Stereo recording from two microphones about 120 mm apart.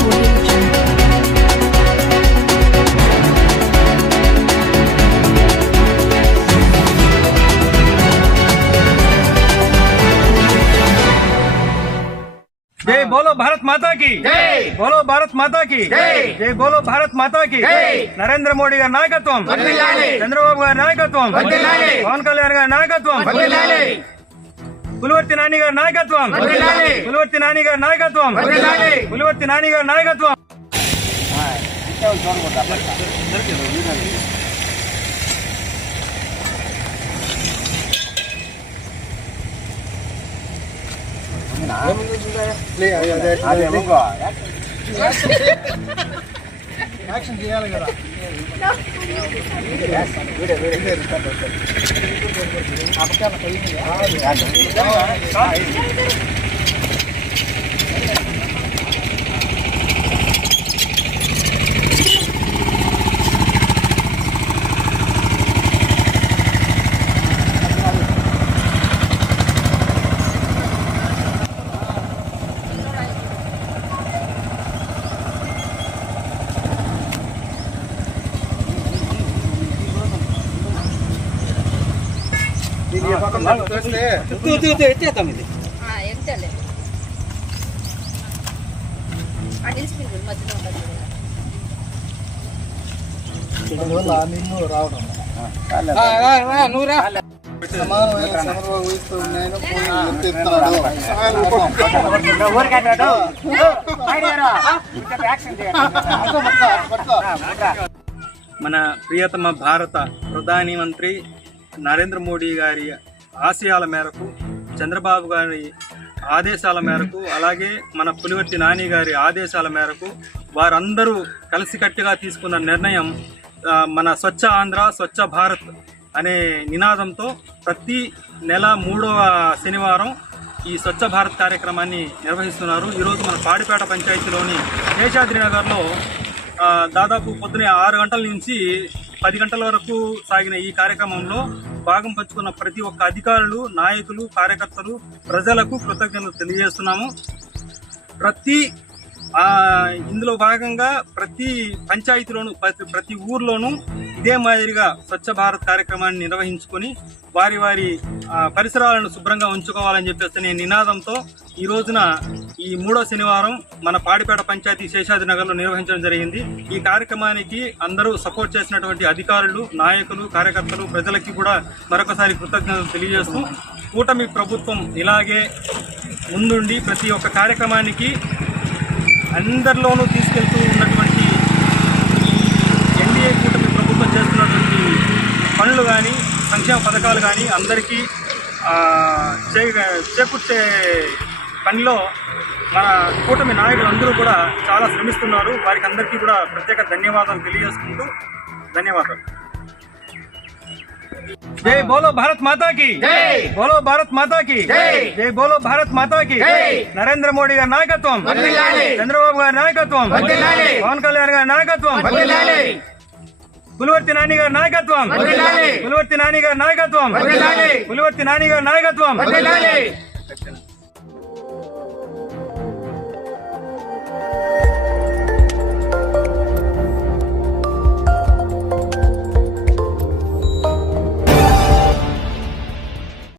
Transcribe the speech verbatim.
जय बोलो भारत माता की जय, बोलो भारत माता की जय, जय बोलो भारत माता की जय। नरेंद्र मोदी గారి నాయకత్వం చంద్రబాబు గారి నాయకత్వం పవన్ కళ్యాణ్ గారి నాయకత్వం పులివర్తి నాని గారి నాయకత్వం పులివర్తి నాని గారి నాయకత్వం పులివర్తి నాని గారి నాయకత్వం యాక్షన్ చేయాలి కదా ఎత్తేస్తాం ఇది ఎంతలే నిన్ను రావడం నూరా మన ప్రియతమ భారత ప్రధాని మంత్రి నరేంద్ర మోడీ గారి ఆశయాల మేరకు, చంద్రబాబు గారి ఆదేశాల మేరకు, అలాగే మన పులివర్తి నాని గారి ఆదేశాల మేరకు వారందరూ కలిసికట్టుగా తీసుకున్న నిర్ణయం మన స్వచ్ఛ ఆంధ్ర స్వచ్ఛ భారత్ అనే నినాదంతో ప్రతి నెల మూడవ శనివారం ఈ స్వచ్ఛ భారత్ కార్యక్రమాన్ని నిర్వహిస్తున్నారు. ఈరోజు మన పాడిపేట పంచాయతీలోని శేషాద్రి నగర్లో దాదాపు పొద్దున ఆరు గంటల నుంచి పది గంటల వరకు సాగిన ఈ కార్యక్రమంలో భాగం పంచుకున్న ప్రతి ఒక్క అధికారులు, నాయకులు, కార్యకర్తలు, ప్రజలకు కృతజ్ఞతలు తెలియజేస్తున్నాము. ప్రతి ఇందులో భాగంగా ప్రతి పంచాయతీలోను ప్రతి ప్రతి ఊర్లోనూ ఇదే మాదిరిగా స్వచ్ఛ భారత్ కార్యక్రమాన్ని నిర్వహించుకొని వారి వారి పరిసరాలను శుభ్రంగా ఉంచుకోవాలని చెప్పేసి నేను నినాదంతో ఈ రోజున ఈ మూడో శనివారం మన పాడిపేట పంచాయతీ శేషాద్రి నగర్లో నిర్వహించడం జరిగింది. ఈ కార్యక్రమానికి అందరూ సపోర్ట్ చేసినటువంటి అధికారులు, నాయకులు, కార్యకర్తలు, ప్రజలకి కూడా మరొకసారి కృతజ్ఞతలు తెలియజేస్తూ కూటమి ప్రభుత్వం ఇలాగే ముందుండి ప్రతి ఒక్క కార్యక్రమానికి అందరిలోనూ తీసుకెళ్తూ ఉన్నటువంటి ఎన్డీఏ కూటమి ప్రభుత్వం చేస్తున్నటువంటి పనులు కానీ, సంక్షేమ పథకాలు కానీ అందరికీ చేకూర్చే పనిలో మన కూటమి నాయకులందరూ కూడా చాలా శ్రమిస్తున్నారు. వారికి అందరికీ కూడా ప్రత్యేక ధన్యవాదాలు తెలియజేసుకుంటూ ధన్యవాదాలు. जय बोलो भारत माता की जय, बोलो भारत माता की जय, जय बोलो भारत माता की जय। नरेंद्र मोदी గారి నాయకత్వం చంద్రబాబు గారి నాయకత్వం పవన్ కళ్యాణ్ గారి నాయకత్వం పులివర్తి నాని గారి నాయకత్వం పులివర్తి నాని గారి నాయకత్వం పులివర్తి నాని గారి నాయకత్వం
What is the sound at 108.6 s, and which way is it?
Speech, 20° right (ahead or behind).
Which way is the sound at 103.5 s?
10° right (ahead or behind).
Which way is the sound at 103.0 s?
20° left (ahead or behind).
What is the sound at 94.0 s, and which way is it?
Speech, 30° left (ahead or behind).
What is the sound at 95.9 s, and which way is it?
Speech, centre (ahead or behind).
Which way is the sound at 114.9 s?
10° right (ahead or behind).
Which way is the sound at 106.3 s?
15° left (ahead or behind).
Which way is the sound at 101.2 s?
10° right (ahead or behind).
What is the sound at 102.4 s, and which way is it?
Speech, centre (ahead or behind).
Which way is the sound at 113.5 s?
20° right (ahead or behind).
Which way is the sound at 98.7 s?
20° left (ahead or behind).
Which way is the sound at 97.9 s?
20° left (ahead or behind).